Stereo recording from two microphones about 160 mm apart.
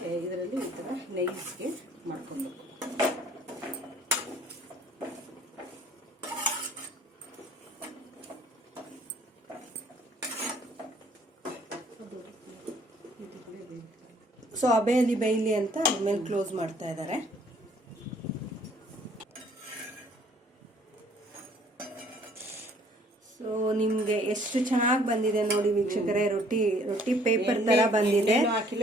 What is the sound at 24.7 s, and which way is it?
Speech, 55° right (ahead or behind).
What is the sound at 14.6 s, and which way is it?
Speech, 50° right (ahead or behind).